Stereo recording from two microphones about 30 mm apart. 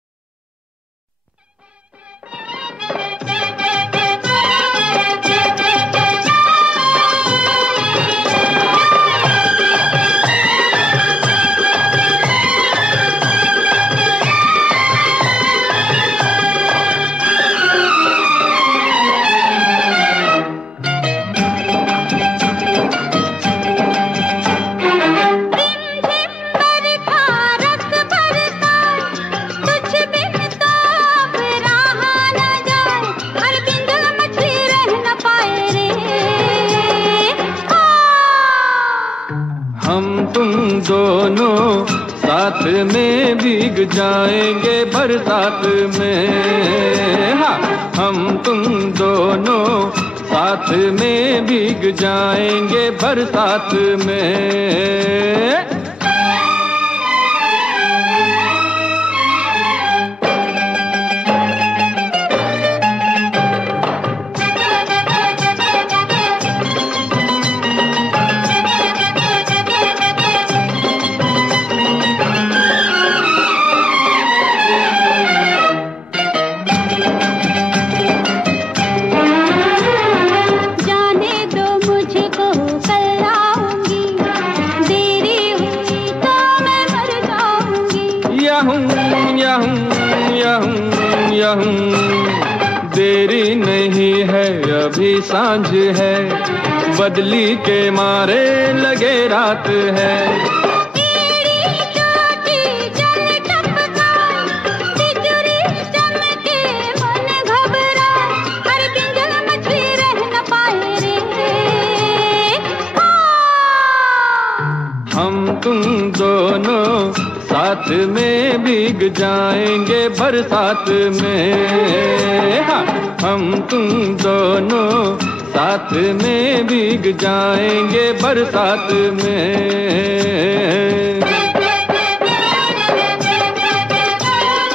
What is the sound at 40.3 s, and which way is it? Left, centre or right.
Music of bollywood, right.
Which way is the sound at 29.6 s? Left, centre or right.
Right.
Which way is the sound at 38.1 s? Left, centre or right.
Right.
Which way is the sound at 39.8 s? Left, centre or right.
Right.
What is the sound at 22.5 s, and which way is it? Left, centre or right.
Music, right.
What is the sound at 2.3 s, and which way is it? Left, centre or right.
Music, right.